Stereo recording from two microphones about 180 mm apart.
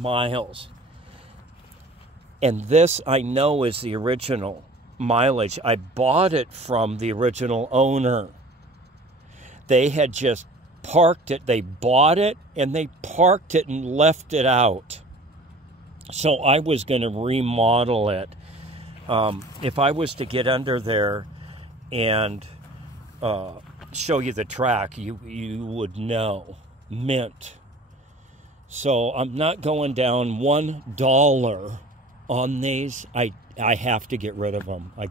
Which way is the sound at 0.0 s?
30° right (ahead or behind).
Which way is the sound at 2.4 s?
35° right (ahead or behind).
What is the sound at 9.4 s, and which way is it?
Speech, 40° right (ahead or behind).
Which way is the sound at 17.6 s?
35° right (ahead or behind).